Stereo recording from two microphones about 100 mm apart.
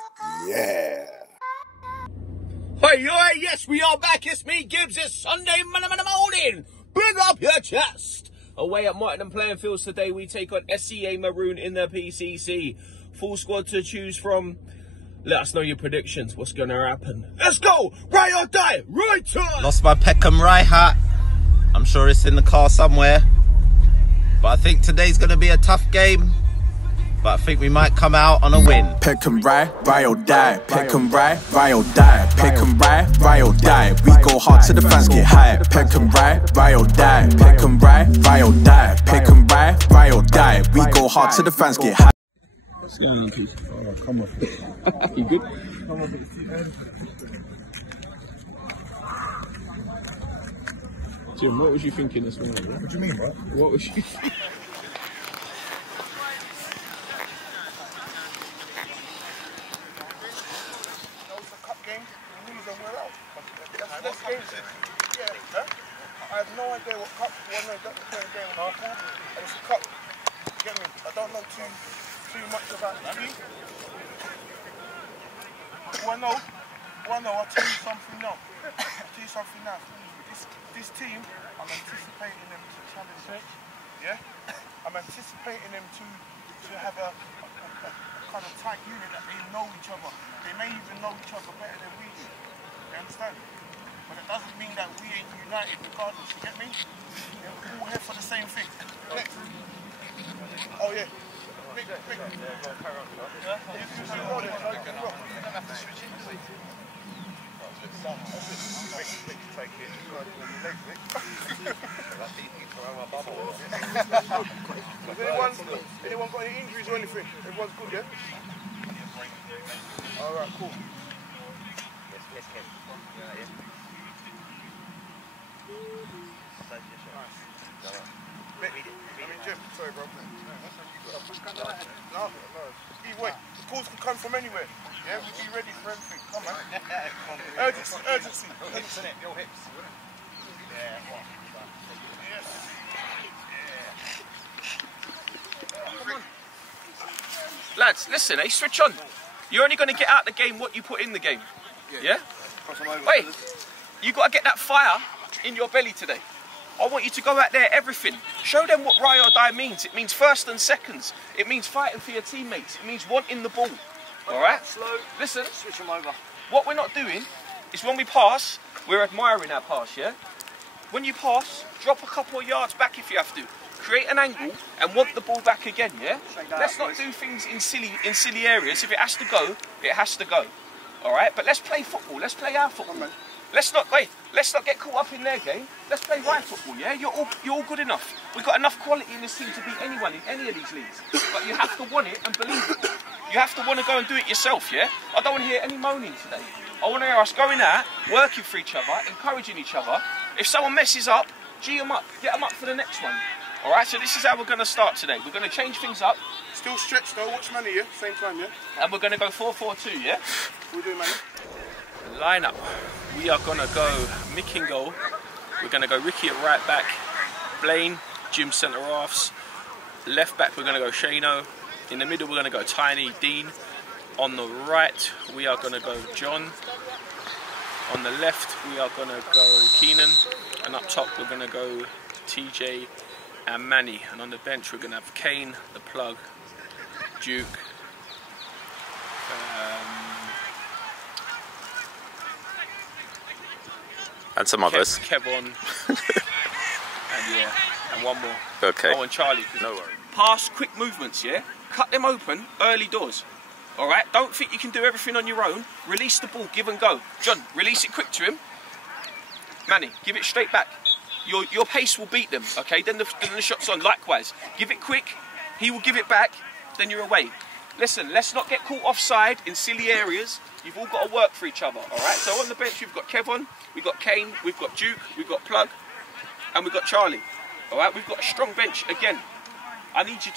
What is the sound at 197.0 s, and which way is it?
A man's voice, 5° right (ahead or behind).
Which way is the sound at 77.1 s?
20° right (ahead or behind).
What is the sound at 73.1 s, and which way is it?
Speech, centre (ahead or behind).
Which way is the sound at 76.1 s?
5° right (ahead or behind).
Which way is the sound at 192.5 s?
25° right (ahead or behind).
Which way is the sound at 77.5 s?
Centre (ahead or behind).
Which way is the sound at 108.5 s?
Centre (ahead or behind).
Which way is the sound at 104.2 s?
10° left (ahead or behind).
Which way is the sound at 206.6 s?
20° right (ahead or behind).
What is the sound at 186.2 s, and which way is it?
Speech, 25° left (ahead or behind).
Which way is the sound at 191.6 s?
Centre (ahead or behind).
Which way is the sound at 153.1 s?
5° right (ahead or behind).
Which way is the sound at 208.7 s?
5° right (ahead or behind).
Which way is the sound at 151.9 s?
25° right (ahead or behind).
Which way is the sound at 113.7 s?
5° left (ahead or behind).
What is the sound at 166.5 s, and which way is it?
Speech, centre (ahead or behind).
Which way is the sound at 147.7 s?
5° right (ahead or behind).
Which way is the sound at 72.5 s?
15° right (ahead or behind).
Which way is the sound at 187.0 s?
Centre (ahead or behind).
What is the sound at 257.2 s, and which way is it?
Speech, 5° right (ahead or behind).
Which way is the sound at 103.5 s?
5° right (ahead or behind).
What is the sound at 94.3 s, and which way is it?
Speech, 20° right (ahead or behind).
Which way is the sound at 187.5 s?
Centre (ahead or behind).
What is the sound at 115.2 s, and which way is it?
Speech, 25° right (ahead or behind).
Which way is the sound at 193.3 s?
Centre (ahead or behind).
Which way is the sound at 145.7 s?
Centre (ahead or behind).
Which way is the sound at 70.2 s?
35° right (ahead or behind).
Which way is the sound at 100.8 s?
25° right (ahead or behind).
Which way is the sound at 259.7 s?
Centre (ahead or behind).